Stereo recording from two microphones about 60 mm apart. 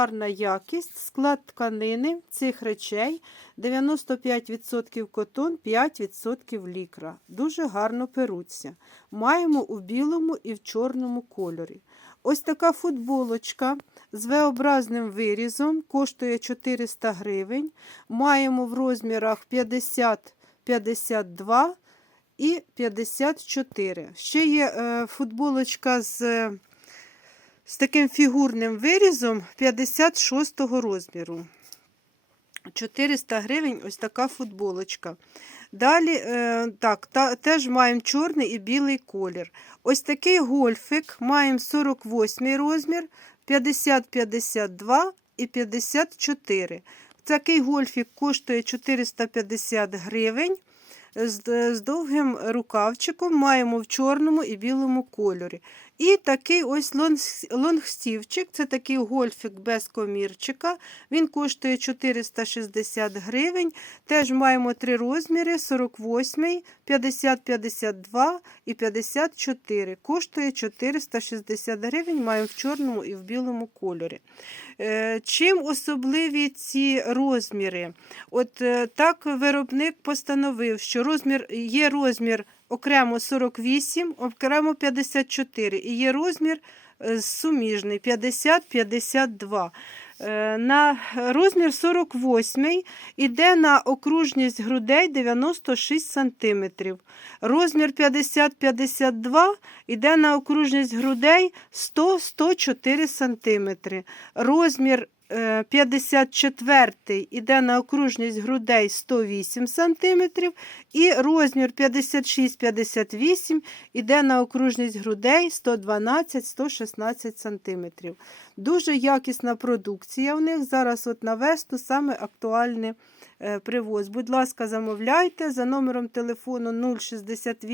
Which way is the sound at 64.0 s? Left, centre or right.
Left.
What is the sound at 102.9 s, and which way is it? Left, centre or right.
Speech, left.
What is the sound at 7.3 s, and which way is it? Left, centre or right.
Speech, left.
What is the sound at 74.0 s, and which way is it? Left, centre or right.
Speech, left.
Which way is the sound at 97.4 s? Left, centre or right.
Left.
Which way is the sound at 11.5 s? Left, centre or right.
Left.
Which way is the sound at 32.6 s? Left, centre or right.
Left.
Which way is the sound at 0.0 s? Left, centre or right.
Left.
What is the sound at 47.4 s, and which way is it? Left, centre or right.
Speech, left.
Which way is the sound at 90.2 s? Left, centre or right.
Left.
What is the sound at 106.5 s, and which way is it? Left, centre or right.
Speech, left.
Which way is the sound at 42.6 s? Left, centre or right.
Left.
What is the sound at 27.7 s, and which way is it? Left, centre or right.
Speech, left.